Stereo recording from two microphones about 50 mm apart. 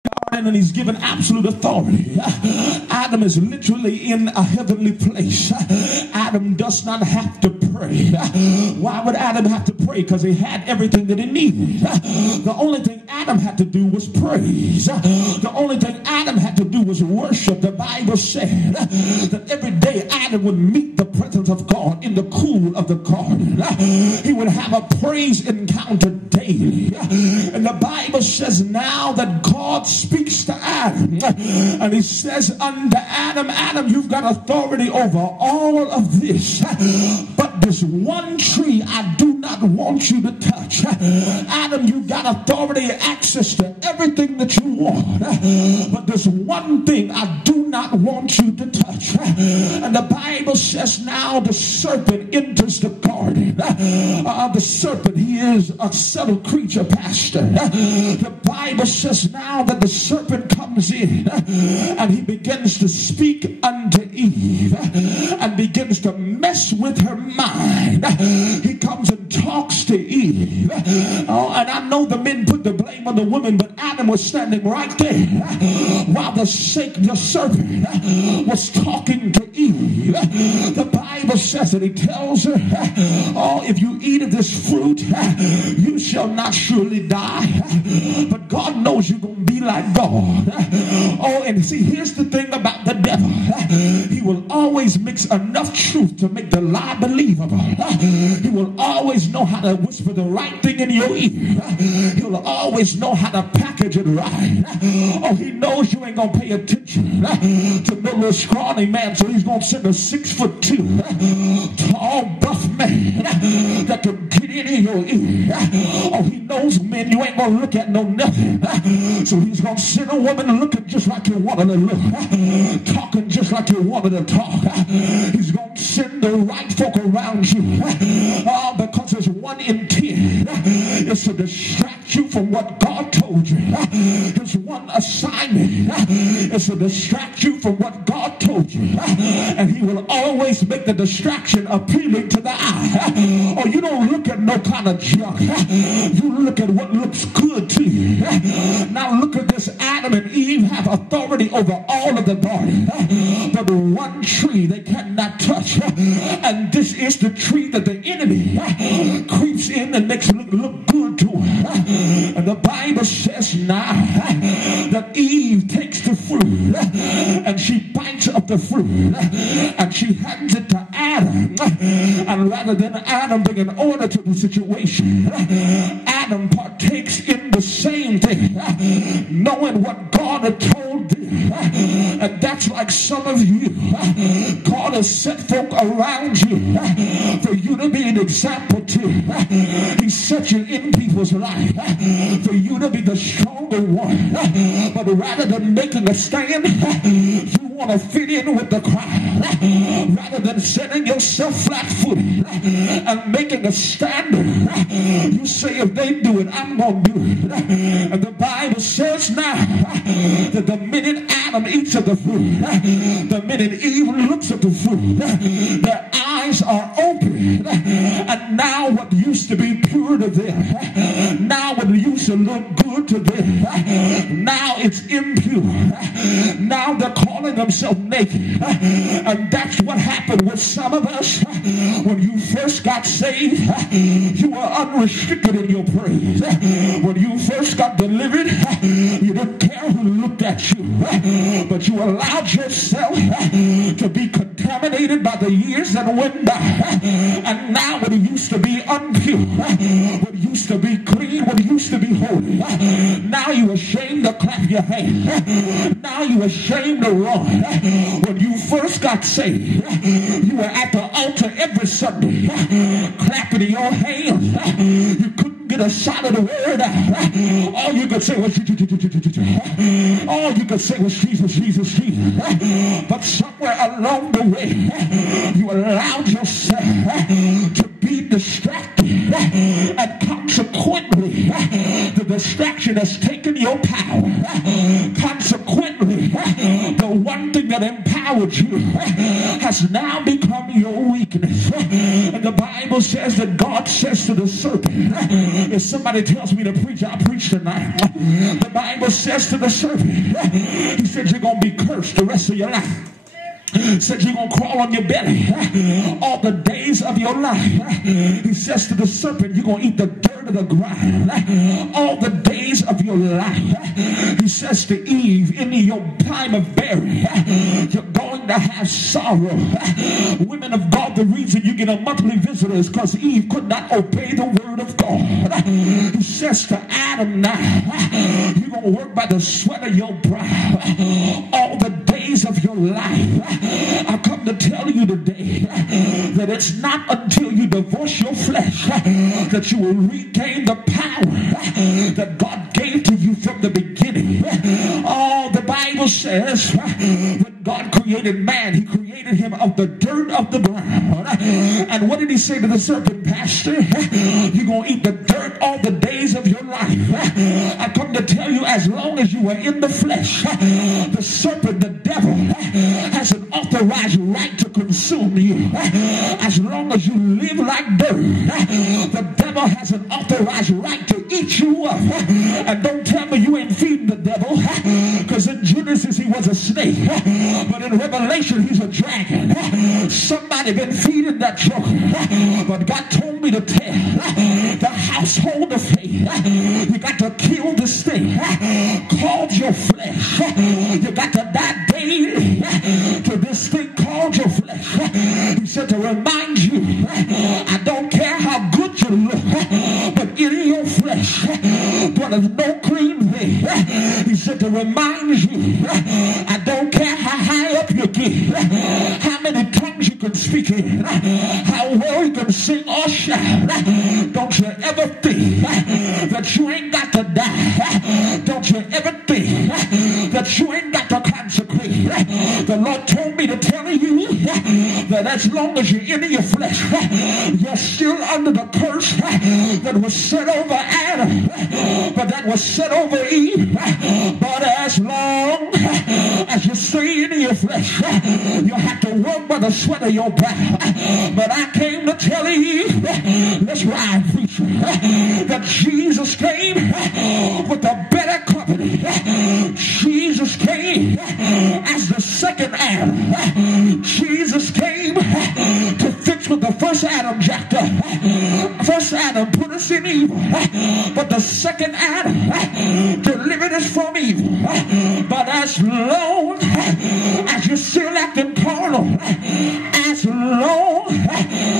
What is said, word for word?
and he's given absolute authority. Adam is literally in a heavenly place. Adam does not have to pray. Why would Adam have to pray? Because he had everything that he needed. The only thing Adam had to do was praise. The only thing Adam had to do was worship. The Bible said that every day Adam would meet the presence of God in the cool of the garden. He would have a praise encounter daily. And the Bible says now that God speaks to Adam, and he says unto Adam, Adam, you've got authority over all of this, but this one tree I do not want you to touch. Adam, you got authority and access to everything that you want, but there's one thing I do not want you to touch. And the Bible says now the serpent enters the garden. Uh, the serpent, he is a subtle creature, pastor. The Bible says now that the serpent comes in and he begins to speak unto Eve and begins to mess with her mind. He comes and talks to Eve. Oh, and I know the men put the blame on the woman, but Adam was standing right there while the, the serpent was talking to Eve. The Bible says that he tells her, oh, if you eat of this fruit, you shall not surely die. But God knows you're going to be like God. Oh, and see, here's the thing about the devil. He will always mix enough truth to make the lie believable. He will always know how to whisper the right thing in your ear. He'll always know how to package it right. Oh, he knows you ain't going to pay attention to the little scrawny man, so he's going to send a six foot two tall buff man that can get in your ear. Oh, he knows, man, you ain't going to look at no nothing. So he's going to send a woman looking just like you wanted to look, talking just like you wanted to talk. He's going to send the right folk around you, uh, because his one intent is to distract you from what God told you. His one assignment is to distract you from what God told you. And he will always make the distraction appealing to the eye. Or you don't look at no kind of junk. You look at what looks good to you. Now look at this. Adam and Eve have authority over all of the garden, but one tree they cannot touch. And this is the tree that the enemy creeps in and makes it look, look good to her. And the Bible says now that Eve takes the fruit and she bites up the fruit and she hands it to Adam. And rather than Adam bring an order to the situation, Adam partakes in the same thing, knowing what God had told them. And that's like some of you. God has set folk around you for you to be an example to. He set you in people's life for you to be the stronger one. But rather than making a stand, you want to fit in with the crowd. Rather than setting yourself flat-footed and making a standard, you say, if they do it, I'm going to do it. And the Bible says now that the minute Adam eats of the fruit, the minute Eve looks at the fruit, their eyes are open. And now what used to be pure to them, now what used to look good to them, now it's impure. Now they're calling themselves naked. And that's what happened with some of us. When you first got saved, you were unrestricted in your praise. When you first got delivered, you didn't care who looked at you, but you allowed yourself to be content. contaminated by the years that went by, and now what used to be unpure, what used to be clean, what used to be holy, now you ashamed to clap your hands. Now you ashamed to run. When you first got saved, you were at the altar every Sunday clapping your hands. You couldn't get a solid word out. All you could say was all you could say was Jesus, Jesus, Jesus. But somewhere along the way, you allowed yourself to be distracted, and consequently, the distraction has taken your power. Consequently, the one thing that empowered you has now become your weakness. And the Bible says that God says to the serpent, if somebody tells me to preach, I'll preach tonight. The Bible says to the serpent, he said, you're going to be cursed the rest of your life. Said you're going to crawl on your belly all the days of your life. He says to the serpent, you're going to eat the dirt of the ground all the days of your life. He says to Eve, in your time of bearing, you're going to have sorrow. Women of God, the reason you get a monthly visitor is because Eve could not obey the word of God. He says to Adam, now you're going to work by the sweat of your brow all the days of your life. I come to tell you today that it's not until you divorce your flesh that you will regain the power that God gave to you from the beginning. Oh, the Bible says when God created man, he created him of the dirt of the ground. And what did he say to the serpent, Pastor? You're going to eat the dirt all the days of your life. I come to tell you, as long as you are in the flesh, the serpent, the devil, has an authorized right to consume you. As long as you live like dirt, the devil has an authorized right to eat you up. And don't tell me you ain't feeding the devil, because in Genesis he was a snake, but in Revelation he's a dragon. Somebody been feeding that joker, but God told me to tell the household of faith, you got to kill this thing called your flesh. You got to die daily to this thing called your flesh. He said to remind you, I don't care how good you look, but in your flesh there is no clean thing. He said to remind you, I don't care how high up you get, how many tongues you can speak in, how well you can sing or shout. Don't you ever think that you ain't got to die. Don't you ever think that you ain't got to consecrate. The Lord told me to tell you that as long as you're in your flesh, you're still under the curse that was set over Adam, but that was set over Eve. But as long as you stay in your flesh, you have to work by the sweat of your brow. But I came to tell you, let's ride, preacher, that Jesus came with a better covenant. Jesus came as the second Adam. Jesus came to fix what the first Adam jacked up. First Adam put us in evil, but the second Adam delivered us from evil. But as long as you're still acting carnal, as long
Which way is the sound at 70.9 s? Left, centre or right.
Right.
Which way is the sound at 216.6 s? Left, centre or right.
Right.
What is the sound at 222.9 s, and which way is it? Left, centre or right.
Speech, right.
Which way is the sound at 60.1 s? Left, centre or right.
Right.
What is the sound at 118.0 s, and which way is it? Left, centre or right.
Beatboxing, right.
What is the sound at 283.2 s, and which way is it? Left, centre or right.
A man's voice, right.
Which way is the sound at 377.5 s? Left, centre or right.
Right.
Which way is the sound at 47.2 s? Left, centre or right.
Right.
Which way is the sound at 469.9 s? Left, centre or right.
Right.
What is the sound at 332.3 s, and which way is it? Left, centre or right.
Rub, right.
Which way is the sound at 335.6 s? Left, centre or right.
Right.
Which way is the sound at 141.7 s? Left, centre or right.
Right.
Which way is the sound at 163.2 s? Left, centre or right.
Right.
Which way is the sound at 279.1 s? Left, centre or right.
Right.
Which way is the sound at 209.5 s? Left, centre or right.
Right.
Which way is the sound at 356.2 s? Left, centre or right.
Right.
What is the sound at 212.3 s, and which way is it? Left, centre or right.
A man's voice, right.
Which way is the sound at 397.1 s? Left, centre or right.
Right.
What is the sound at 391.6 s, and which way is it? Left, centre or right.
Beatboxing, right.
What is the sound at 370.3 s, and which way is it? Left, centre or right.
Beatboxing, right.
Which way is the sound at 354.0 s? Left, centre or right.
Right.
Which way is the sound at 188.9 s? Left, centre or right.
Right.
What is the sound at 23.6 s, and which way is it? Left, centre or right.
A man's voice, right.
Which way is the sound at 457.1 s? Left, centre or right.
Right.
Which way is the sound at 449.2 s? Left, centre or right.
Right.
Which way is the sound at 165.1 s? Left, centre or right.
Right.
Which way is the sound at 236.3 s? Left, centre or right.
Right.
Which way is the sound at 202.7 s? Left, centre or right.
Right.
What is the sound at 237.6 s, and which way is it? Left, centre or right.
A man's voice, right.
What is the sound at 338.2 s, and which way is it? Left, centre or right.
Beatboxing, right.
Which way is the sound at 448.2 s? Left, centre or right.
Right.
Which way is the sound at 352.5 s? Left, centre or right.
Right.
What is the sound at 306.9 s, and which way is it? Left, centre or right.
Speech, right.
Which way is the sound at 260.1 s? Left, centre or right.
Right.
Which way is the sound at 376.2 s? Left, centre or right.
Right.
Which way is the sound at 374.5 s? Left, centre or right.
Right.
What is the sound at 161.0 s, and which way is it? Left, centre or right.
Beatboxing, right.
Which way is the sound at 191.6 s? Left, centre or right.
Right.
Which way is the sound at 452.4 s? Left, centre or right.
Right.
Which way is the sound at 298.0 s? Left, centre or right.
Right.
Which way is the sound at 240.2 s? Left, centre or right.
Right.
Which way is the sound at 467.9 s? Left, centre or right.
Right.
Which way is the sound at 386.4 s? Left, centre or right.
Right.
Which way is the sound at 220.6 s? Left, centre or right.
Right.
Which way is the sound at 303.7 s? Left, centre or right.
Right.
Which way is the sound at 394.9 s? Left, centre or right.
Right.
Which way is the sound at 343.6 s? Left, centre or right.
Right.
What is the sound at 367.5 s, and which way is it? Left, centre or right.
Beatboxing, right.